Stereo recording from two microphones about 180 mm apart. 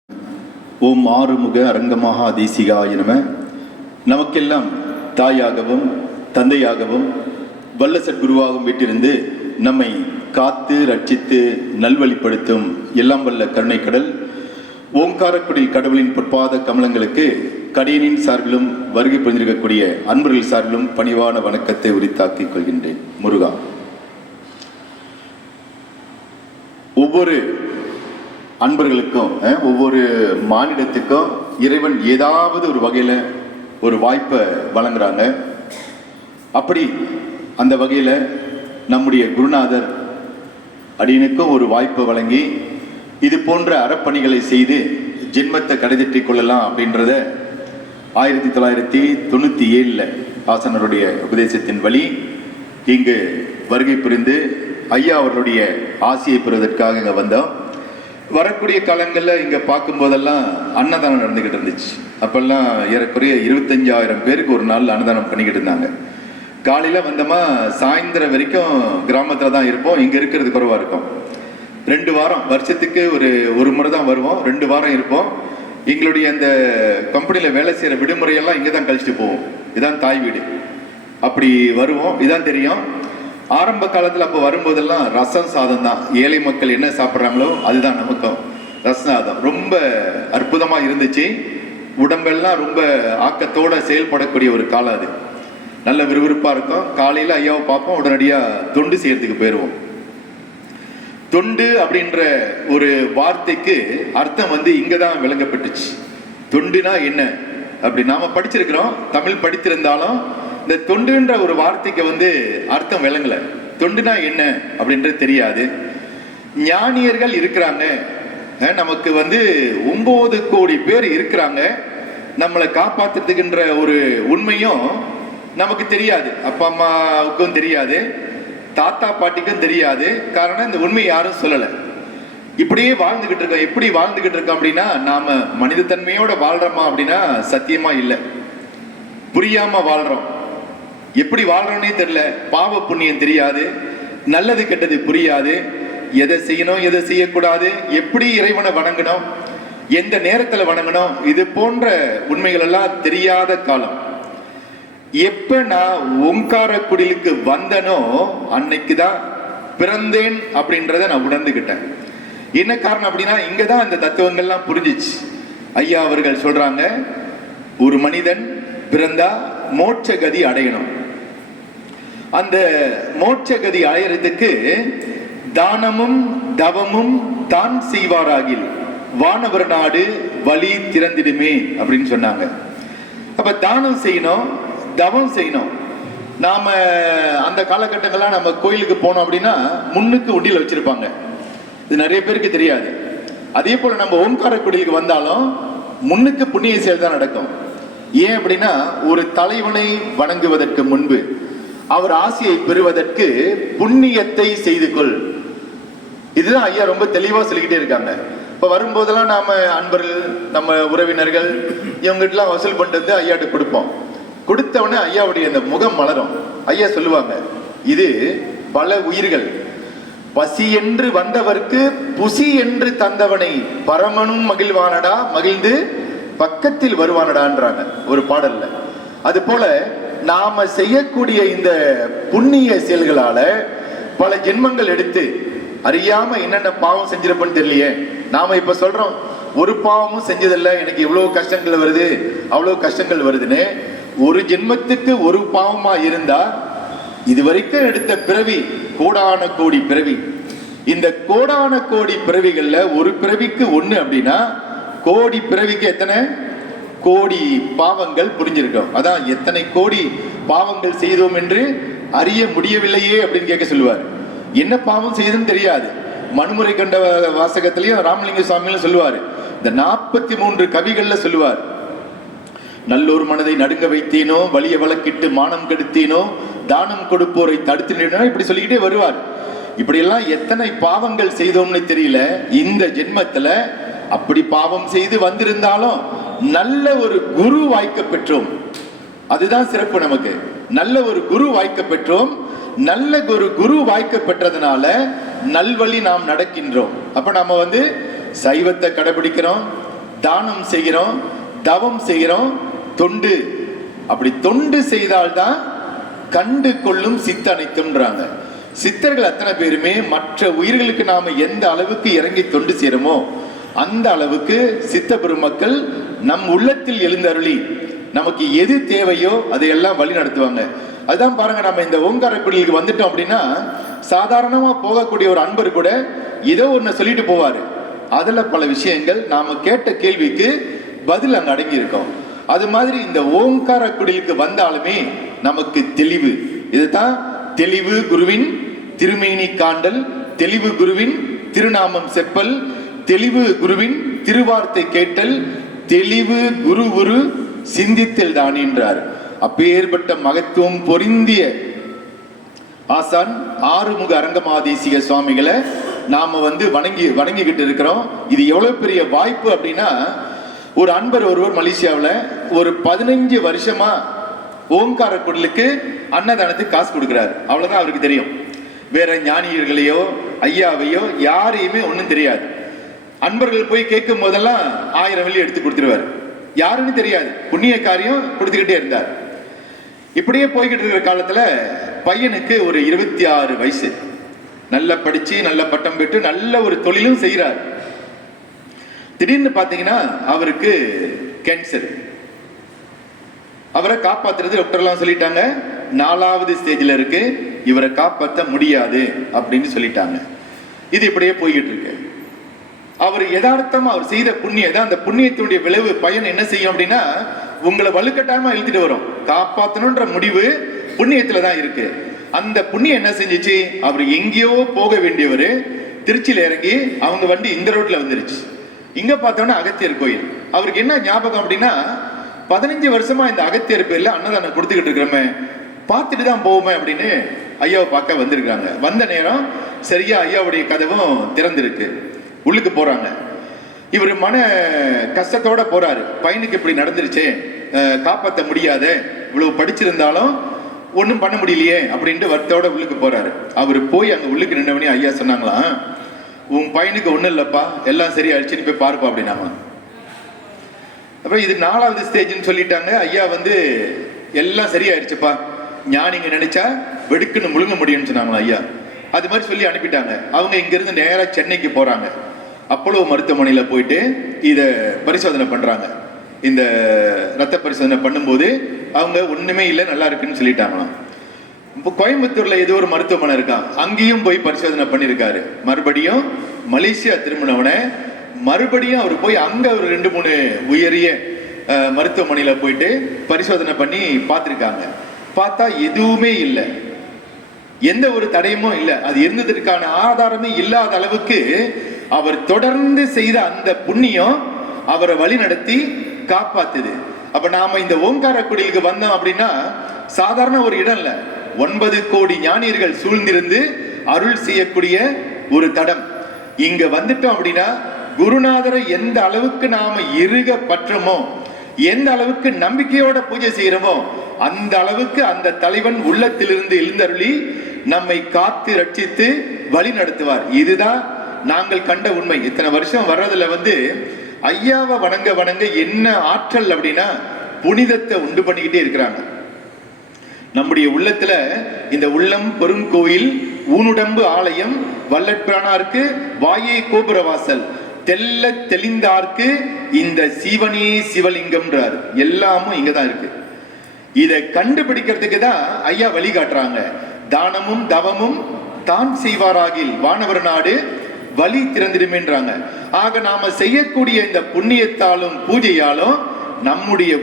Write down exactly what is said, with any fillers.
ஓம் ஆறுமுக அரங்கமகா தேசிகாய நம. நமக்கெல்லாம் தாயாகவும் தந்தையாகவும் வல்ல சத்குருவாகவும் விட்டிருந்து நம்மை காத்து ரட்சித்து நல்வழிப்படுத்தும் எல்லாம் வல்ல கருணைக்கடல் ஓங்காரக்குடில் கடவுளின் பொற்பாத கமலங்களுக்கு கடியனின் சார்பிலும் வருகை புரிந்திருக்கக்கூடிய அன்பர்கள் சார்பிலும் பணிவான வணக்கத்தை உரித்தாக்கிக் கொள்கின்றேன். முருகா, ஒவ்வொரு அன்பர்களுக்கும் ஒவ்வொரு மானிடத்துக்கும் இறைவன் ஏதாவது ஒரு வகையில் ஒரு வாய்ப்பை வழங்குறாங்க. அப்படி அந்த வகையில் நம்முடைய குருநாதர் அடியனுக்கும் ஒரு வாய்ப்பை வழங்கி இது போன்ற அறப்பணிகளை செய்து ஜென்மத்தை கடைதட்டிக் கொள்ளலாம் அப்படின்றத ஆயிரத்தி தொள்ளாயிரத்தி தொண்ணூற்றி ஏழில் ஆசனருடைய உபதேசத்தின் வழி இங்கு வருகை புரிந்து ஐயா அவர்களுடைய ஆசியை பெறுவதற்காக இங்கே வந்தோம். வரக்கூடிய காலங்களில் இங்கே பார்க்கும்போதெல்லாம் அன்னதானம் நடந்துக்கிட்டு இருந்துச்சு. அப்போல்லாம் ஏறக்குறைய இருபத்தஞ்சாயிரம் பேருக்கு ஒரு நாள் அன்னதானம் பண்ணிக்கிட்டு இருந்தாங்க. காலையில் வந்தோமா சாயந்தரம் வரைக்கும் கிராமத்தில் தான் இருப்போம். இங்கே இருக்கிறது குறைவாக இருக்கும். ரெண்டு வாரம் வருஷத்துக்கு ஒரு ஒரு முறை தான் வருவோம். ரெண்டு வாரம் இருப்போம். எங்களுடைய அந்த கம்பெனியில் வேலை செய்கிற விடுமுறையெல்லாம் இங்கே தான் கழிச்சுட்டு போவோம். இதுதான் தாய் வீடு. அப்படி வருவோம். இதான் தெரியும். ஆரம்ப காலத்தில் அப்போ வரும்போதெல்லாம் ரசம் சாதம் தான். ஏழை மக்கள் என்ன சாப்பிட்றாங்களோ அதுதான் நமக்கும் ரசம் சாதம். ரொம்ப அற்புதமாக இருந்துச்சு. உடம்பெல்லாம் ரொம்ப ஆக்கத்தோடு செயல்படக்கூடிய ஒரு காலம் அது. நல்ல விறுவிறுப்பாக இருக்கும். காலையில் ஐயாவை பார்ப்போம், உடனடியாக தொண்டு செய்யறதுக்கு போயிடுவோம். தொண்டு அப்படின்ற ஒரு வார்த்தைக்கு அர்த்தம் வந்து இங்கே தான் விளங்கப்பட்டுச்சு. தொண்டுனா என்ன அப்படி நாம் படிச்சிருக்கிறோம், தமிழ் படித்திருந்தாலும் இந்த தொண்டுன்ற ஒரு வார்த்தைக்கு வந்து அர்த்தம் விளங்கலை. தொண்டுனா என்ன அப்படின்றது தெரியாது. ஞானியர்கள் இருக்கிறாங்க, நமக்கு வந்து ஒன்பது கோடி பேர் இருக்கிறாங்க, நம்மளை காப்பாற்றுறதுக்குன்ற ஒரு உண்மையும் நமக்கு தெரியாது. அப்பா அம்மாவுக்கும் தெரியாது, தாத்தா பாட்டிக்கும் தெரியாது. காரணம் இந்த உண்மை யாரும் சொல்லலை. இப்படியே வாழ்ந்துகிட்டு இருக்கோம். எப்படி வாழ்ந்துகிட்டு இருக்கோம் அப்படின்னா, நாம மனித தன்மையோட வாழ்றோமா அப்படின்னா சத்தியமா இல்லை. புரியாம வாழ்றோம். எப்படி வாழ்றோன்னே தெரியல. பாவ புண்ணியம் தெரியாது, நல்லது கெட்டது புரியாது, எதை செய்யணும் எதை செய்யக்கூடாது, எப்படி இறைவனை வணங்கணும், எந்த நேரத்தில் வணங்கணும், இது போன்ற உண்மைகள் எல்லாம் தெரியாத காலம். எப்ப நான் ஓங்காரக்குடிலுக்கு வந்தனோ அன்னைக்குதான் பிறந்தேன் அப்படின்றத நான் உணர்ந்துகிட்டேன். என்ன காரணம் அப்படின்னா, இங்கதான் அந்த தத்துவங்கள்லாம் புரிஞ்சிச்சு. ஐயா அவர்கள் சொல்றாங்க, ஒரு மனிதன் பிறந்தா மோட்ச கதி அடையணும். அந்த மோட்ச கதி அடையறதுக்கு தானமும் தவமும் தான் செய்வாராகில் வானவர் நாடு வழி திறந்திடுமே அப்படின்னு சொன்னாங்க. அப்ப தானம் செய்யணும், தவம் செய்யணும். நாம அந்த காலகட்டங்கள்லாம் நம்ம கோயிலுக்கு போனோம் அப்படின்னா முன்னுக்கு உண்டியில் வச்சிருப்பாங்க. இது நிறைய பேருக்கு தெரியாது. அதே போல நம்ம ஓங்காரக்குடிலுக்கு வந்தாலும் முன்னுக்கு புண்ணிய செயல் தான் நடக்கும். ஏன் அப்படின்னா, ஒரு தலைவனை வணங்குவதற்கு முன்பு அவர் ஆசியை பெறுவதற்கு புண்ணியத்தை செய்து கொள். இதுதான் ஐயா ரொம்ப தெளிவா சொல்லிக்கிட்டே இருக்காங்க. இப்ப வரும்போதெல்லாம் நாம அன்பர்கள், நம்ம உறவினர்கள் இவங்ககிட்டலாம் வசூல் பண்ணிட்டு ஐயாட்ட கொடுப்போம். கொடுத்தவொடனே ஐயாவுடைய அந்த முகம் மலரும். ஐயா சொல்லுவாங்க, இது பல உயிர்கள், பசி என்று வந்தவர்க்கு புசி என்று தந்தவனை பரமனும் மகிழ்வானடா, மகிழ்ந்து பக்கத்தில் வருவானடான்றாங்க ஒரு பாடல்ல. அது போல நாம செய்யக்கூடிய இந்த புண்ணிய செயல்களால பல ஜென்மங்கள் எடுத்து அறியாம என்னென்ன பாவம் செஞ்சிருப்போன்னு தெரியலையே. நாம இப்ப சொல்றோம், ஒரு பாவமும் செஞ்சதில்லை, எனக்கு இவ்வளவு கஷ்டங்கள் வருது அவ்வளவு கஷ்டங்கள் வருதுன்னு. ஒரு ஜென்மத்துக்கு ஒரு பாவமா இருந்தா இதுவரைக்கும் எடுத்த பிறவி கோடான கோடி பிறவி. இந்த கோடான கோடி பிறவிகள்ல ஒரு பிறவிக்கு ஒண்ணு அப்படின்னா கோடி பிறவிக்கு எத்தனை கோடி பாவங்கள் புரிஞ்சிருக்கோம். அதான் எத்தனை கோடி பாவங்கள் செய்தோம் என்று அறிய முடியவில்லையே அப்படின்னு கேட்க சொல்லுவார். என்ன பாவம் செய்யுதுன்னு தெரியாது. மனுமுறை கண்ட வாசகத்திலையும் ராமலிங்க சுவாமியும் சொல்லுவார். இந்த நாற்பத்தி மூன்று கவிகள்ல சொல்லுவார், நல்லோர் மனதை நடுங்க வைத்தேனோ, வலிய வழக்கிட்டு மானம் கெடுத்தேனோ, தானம் கொடுப்போரை தடுத்தினோ, இப்படி சொல்லிக்கிட்டே வருவார். இப்படியெல்லாம் எத்தனை பாவங்கள் செய்தோம்னு தெரியல. இந்த ஜென்மத்துல அப்படி பாவம் செய்து வந்திருந்தாலும் நல்ல ஒரு குரு வாய்க்க பெற்றோம். அதுதான் சிறப்பு. நமக்கு நல்ல ஒரு குரு வாய்க்க பெற்றோம். நல்ல ஒரு குரு வாய்க்க பெற்றதுனால நல்வழி நாம் நடக்கின்றோம். அப்ப நம்ம வந்து சைவத்தை கடைபிடிக்கிறோம், தானம் செய்கிறோம், தவம் செய்கிறோம், தொண்டு. அப்படி தொண்டு செய்தால்தான் கண்டு கொள்ளும் சித்த அனைத்தும்ன்றாங்க. சித்தர்கள் அத்தனை பேருமே மற்ற உயிர்களுக்கு நாம எந்த அளவுக்கு இறங்கி தொண்டு செய்யறோமோ அந்த அளவுக்கு சித்த பெருமக்கள் நம் உள்ளத்தில் எழுந்தருளி நமக்கு எது தேவையோ அதையெல்லாம் வழி நடத்துவாங்க. அதுதான் பாருங்க, நம்ம இந்த ஓங்காரக்குடிலுக்கு வந்துட்டோம் அப்படின்னா சாதாரணமா போகக்கூடிய ஒரு அன்பர் கூட ஏதோ ஒன்னு சொல்லிட்டு போவாரு. அதுல பல விஷயங்கள் நாம கேட்ட கேள்விக்கு பதில் அங்க அடங்கி இருக்கோம். அது மாதிரி இந்த ஓங்காரக்குடிலுக்கு வந்தாலுமே நமக்கு தெளிவு. இதுதான் தெளிவு குருவின் திருமேனி காண்டல், தெளிவு குருவின் திருநாமம் செப்பல், தெளிவு குருவின் திருவார்த்தை கேட்டல், தெளிவு குரு குரு சிந்தித்தல் தான் என்றார். அப்பேற்பட்ட மகத்துவம் பொருந்திய ஆசான் ஆறுமுக அரங்கமாதேசிக சுவாமிகளை நாம வந்து வணங்கி வணங்கிக்கிட்டு இருக்கிறோம். இது எவ்வளவு பெரிய வாய்ப்பு அப்படின்னா, ஒரு அன்பர் ஒருவர் மலேசியாவில் ஒரு பதினஞ்சு வருஷமா ஓங்காரக்குடிலுக்கு அன்னதானத்துக்கு காசு கொடுக்கிறார். அவ்வளவுதான் அவருக்கு தெரியும். வேற ஞானியர்களையோ ஐயாவையோ யாரையுமே ஒன்றும் தெரியாது. அன்பர்கள் போய் கேட்கும் போதெல்லாம் ஆயிரம் வெள்ளி எடுத்து கொடுத்துருவார். யாருன்னு தெரியாது, புண்ணிய காரியம் கொடுத்துக்கிட்டே இருந்தார். இப்படியே போய்கிட்டு இருக்கிற காலத்துல பையனுக்கு ஒரு இருபத்தி ஆறு வயசு, நல்லா படிச்சு நல்ல பட்டம் பெற்று நல்ல ஒரு தொழிலும் செய்கிறார். திடீர்னு பாத்தீங்கன்னா அவருக்கு கேன்சர். அவரை காப்பாத்துறது டாக்டர் எல்லாம் சொல்லிட்டாங்க, நாலாவது ஸ்டேஜ்ல இருக்கு, இவரை காப்பாற்ற முடியாது அப்படின்னு சொல்லிட்டாங்க. இது இப்படியே போய்கிட்டு இருக்கு. அவர் யதார்த்தமா அவர் செய்த புண்ணியம் தான், அந்த புண்ணியத்தினுடைய விளைவு பயன் என்ன செய்யும் அப்படின்னா உங்களை வலுக்கட்டாயமா எழுதிட்டு வரும். காப்பாற்றணுன்ற முடிவு புண்ணியத்துல தான் இருக்கு. அந்த புண்ணியம் என்ன செஞ்சிச்சு, அவர் எங்கேயோ போக வேண்டியவர் திருச்சியில இறங்கி அவங்க வண்டி இந்த ரோட்ல வந்துருச்சு. இங்க பார்த்தோன்னா அகத்தியர் கோயில். அவருக்கு என்ன ஞாபகம் அப்படின்னா, பதினஞ்சு வருஷமா இந்த அகத்தியர் பேர்ல அன்னதானம் கொடுத்துக்கிட்டு இருக்கிறோமே, பார்த்துட்டு தான் போவோமே அப்படின்னு ஐயாவை பார்க்க வந்திருக்காங்க. வந்த நேரம் சரியா ஐயாவுடைய கதவும் திறந்திருக்கு. உள்ளுக்கு போறாங்க. இவர் மன கஷ்டத்தோட போறாரு. பையனுக்கு இப்படி நடந்துருச்சே, காப்பாற்ற முடியாத, இவ்வளவு படிச்சிருந்தாலும் ஒன்றும் பண்ண முடியலையே அப்படின்ட்டு வருத்தோட உள்ளுக்கு போறாரு. அவர் போய் அங்க உள்ளுக்கு நின்றவனே ஐயா சொன்னாங்களாம், உன் பையனுக்கு ஒன்றும் இல்லப்பா, எல்லாம் சரியாயிடுச்சுன்னு போய் பாருப்பா அப்படின்னாங்க. அப்புறம் இது நாலாவது ஸ்டேஜ்னு சொல்லிட்டாங்க. ஐயா வந்து எல்லாம் சரியாயிடுச்சுப்பா, ஞானிங்க நினைச்சா வெடுக்குன்னு முழுங்க முடியும்னு சொன்னாங்களா ஐயா. அது மாதிரி சொல்லி அனுப்பிட்டாங்க. அவங்க இங்கிருந்து நேராக சென்னைக்கு போறாங்க. அப்போலோ மருத்துவமனையில போயிட்டு இதை பரிசோதனை பண்றாங்க. இந்த ரத்த பரிசோதனை பண்ணும்போது அவங்க ஒண்ணுமே இல்லை, நல்லா இருக்குன்னு சொல்லிட்டாங்களாம். இப்போ கோயம்புத்தூர்ல ஏதோ ஒரு மருத்துவமனை இருக்கான், அங்கேயும் போய் பரிசோதனை பண்ணியிருக்காரு. மறுபடியும் மலேசியா திரும்பினவன மறுபடியும் அவர் போய் அங்க ஒரு ரெண்டு மூணு உயரிய மருத்துவமனையில போயிட்டு பரிசோதனை பண்ணி பார்த்துருக்காங்க. பார்த்தா எதுவுமே இல்லை, எந்த ஒரு தடையுமும் இல்லை. அது இருந்ததற்கான ஆதாரமே இல்லாத அளவுக்கு அவர் தொடர்ந்து செய்த அந்த புண்ணியம் அவரை வழி நடத்தி காப்பாத்துது. அப்ப நாம இந்த ஓங்காரக்குடிலுக்கு வந்தோம் அப்படின்னா சாதாரண ஒரு இடம் இல்ல, ஒன்பது கோடி ஞானியர்கள் சூழ்ந்திருந்து அருள் செய்யக்கூடிய ஒரு தடம். இங்க வந்துட்டோம் அப்படின்னா குருநாதரை எந்த அளவுக்கு நாம இறுக பற்றமோ, எந்த அளவுக்கு நம்பிக்கையோட பூஜை செய்யறோமோ, அந்த அளவுக்கு அந்த தலைவன் உள்ளத்திலிருந்து எழுந்தருளி நம்மை காத்து ரட்சித்து வழி நடத்துவார். இதுதான் நாங்கள் கண்ட உண்மை. இத்தனை வருஷம் வர்றதுல வந்து ஐயாவை வணங்க வணங்க என்ன ஆற்றல் அப்படின்னா புனிதத்தை உண்டு பண்ணிக்கிட்டே இருக்கிறாங்க. நம்முடைய உள்ளத்துல இந்த உள்ளம் பெருங்கோயில் ஊனுடம்பு ஆலயம் வல்லற்பிரானார்க்கு வாயை கோபுரவாசல் தெல்ல தெளிந்தார்க்கு இந்த சிவனே சிவலிங்கம்ன்றார். எல்லாமும் இங்கதான் இருக்கு. இதை கண்டுபிடிக்கிறதுக்கு தான் ஐயா வழிகாட்டுறாங்க. தானமும் தவமும் தான் செய்வாராகில் வானவர் நாடு வழி திறந்திடுமேன்றாங்க. ஆக நாம செய்யக்கூடிய இந்த புண்ணியத்தாலும் பூஜையாலும் நம்முடைய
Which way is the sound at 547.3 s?
40° left (ahead or behind).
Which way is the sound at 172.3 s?
40° left (ahead or behind).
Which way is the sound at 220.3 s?
20° left (ahead or behind).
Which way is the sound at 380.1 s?
40° left (ahead or behind).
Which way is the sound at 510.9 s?
40° left (ahead or behind).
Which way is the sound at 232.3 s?
20° left (ahead or behind).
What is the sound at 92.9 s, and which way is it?
A man's voice, 40° left (ahead or behind).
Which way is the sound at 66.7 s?
35° left (ahead or behind).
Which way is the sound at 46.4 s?
35° left (ahead or behind).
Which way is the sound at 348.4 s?
35° left (ahead or behind).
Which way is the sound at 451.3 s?
40° left (ahead or behind).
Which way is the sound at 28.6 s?
30° left (ahead or behind).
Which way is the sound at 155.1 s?
40° left (ahead or behind).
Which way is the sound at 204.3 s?
25° left (ahead or behind).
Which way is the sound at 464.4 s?
40° left (ahead or behind).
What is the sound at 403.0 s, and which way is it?
A man's voice, 40° left (ahead or behind).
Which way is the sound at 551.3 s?
40° left (ahead or behind).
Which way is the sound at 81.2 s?
40° left (ahead or behind).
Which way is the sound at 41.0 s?
35° left (ahead or behind).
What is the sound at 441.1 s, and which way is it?
A man's voice, 40° left (ahead or behind).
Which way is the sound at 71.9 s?
40° left (ahead or behind).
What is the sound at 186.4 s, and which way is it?
A man's voice, 40° left (ahead or behind).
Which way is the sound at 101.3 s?
40° left (ahead or behind).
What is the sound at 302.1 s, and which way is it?
A man's voice, 35° left (ahead or behind).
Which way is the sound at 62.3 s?
35° left (ahead or behind).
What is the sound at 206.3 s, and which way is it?
A man's voice, 20° left (ahead or behind).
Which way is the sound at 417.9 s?
40° left (ahead or behind).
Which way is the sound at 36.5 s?
35° left (ahead or behind).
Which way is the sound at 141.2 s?
40° left (ahead or behind).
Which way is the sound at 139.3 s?
40° left (ahead or behind).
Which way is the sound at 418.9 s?
40° left (ahead or behind).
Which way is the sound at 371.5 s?
40° left (ahead or behind).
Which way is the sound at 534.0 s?
40° left (ahead or behind).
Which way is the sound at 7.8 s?
35° left (ahead or behind).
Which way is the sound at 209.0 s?
20° left (ahead or behind).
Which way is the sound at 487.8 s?
40° left (ahead or behind).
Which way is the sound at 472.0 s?
40° left (ahead or behind).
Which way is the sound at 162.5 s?
40° left (ahead or behind).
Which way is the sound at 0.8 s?
35° left (ahead or behind).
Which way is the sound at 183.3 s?
40° left (ahead or behind).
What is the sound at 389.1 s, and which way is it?
A man's voice, 40° left (ahead or behind).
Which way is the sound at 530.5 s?
40° left (ahead or behind).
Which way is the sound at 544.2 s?
40° left (ahead or behind).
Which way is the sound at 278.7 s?
35° left (ahead or behind).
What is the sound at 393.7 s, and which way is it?
A man's voice, 40° left (ahead or behind).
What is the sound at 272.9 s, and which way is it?
A man's voice, 35° left (ahead or behind).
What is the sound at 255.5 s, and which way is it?
A man's voice, 30° left (ahead or behind).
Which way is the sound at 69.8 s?
35° left (ahead or behind).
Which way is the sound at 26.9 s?
35° left (ahead or behind).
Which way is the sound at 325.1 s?
35° left (ahead or behind).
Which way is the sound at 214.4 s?
25° left (ahead or behind).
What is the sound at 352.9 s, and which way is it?
A man's voice, 35° left (ahead or behind).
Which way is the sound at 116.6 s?
40° left (ahead or behind).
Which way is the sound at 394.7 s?
40° left (ahead or behind).